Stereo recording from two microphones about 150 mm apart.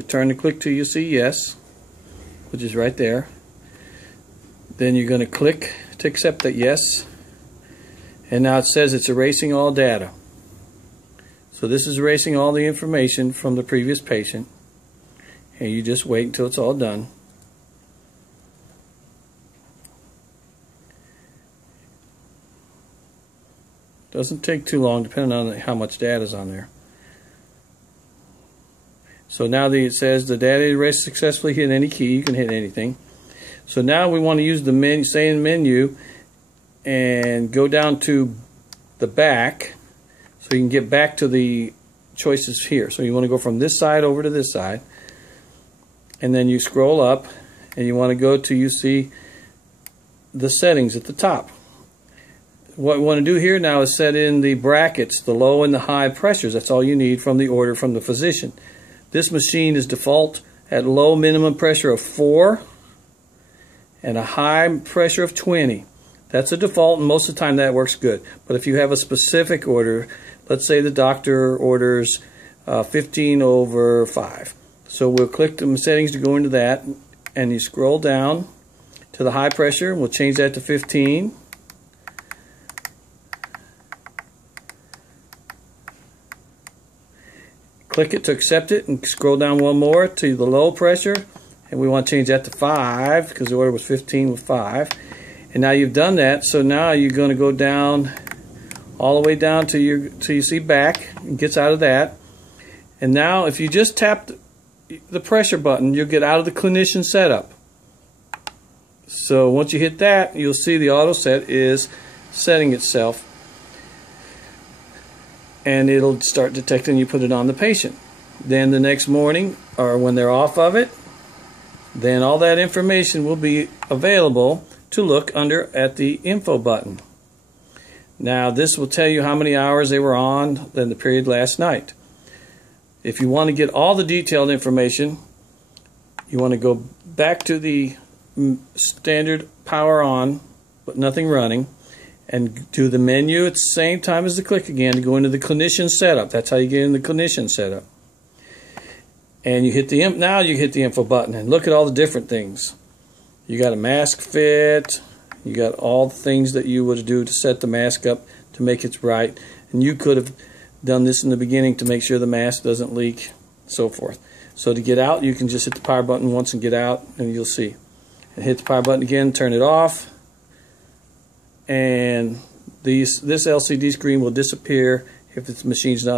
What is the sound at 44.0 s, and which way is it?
Speech, 15° right (ahead or behind).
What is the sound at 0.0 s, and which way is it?
Speech, 10° right (ahead or behind).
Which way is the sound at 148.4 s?
15° right (ahead or behind).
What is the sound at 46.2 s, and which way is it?
Speech, 15° right (ahead or behind).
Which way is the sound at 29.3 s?
15° right (ahead or behind).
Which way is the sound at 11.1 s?
10° right (ahead or behind).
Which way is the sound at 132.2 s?
15° right (ahead or behind).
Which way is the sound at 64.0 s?
15° right (ahead or behind).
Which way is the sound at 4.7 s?
10° right (ahead or behind).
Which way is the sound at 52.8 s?
15° right (ahead or behind).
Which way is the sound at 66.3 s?
15° right (ahead or behind).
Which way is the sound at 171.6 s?
15° right (ahead or behind).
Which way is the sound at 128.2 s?
15° right (ahead or behind).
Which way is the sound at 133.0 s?
15° right (ahead or behind).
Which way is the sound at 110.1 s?
15° right (ahead or behind).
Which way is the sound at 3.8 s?
15° right (ahead or behind).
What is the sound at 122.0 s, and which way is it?
Speech, 15° right (ahead or behind).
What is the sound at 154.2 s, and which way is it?
Speech, 15° right (ahead or behind).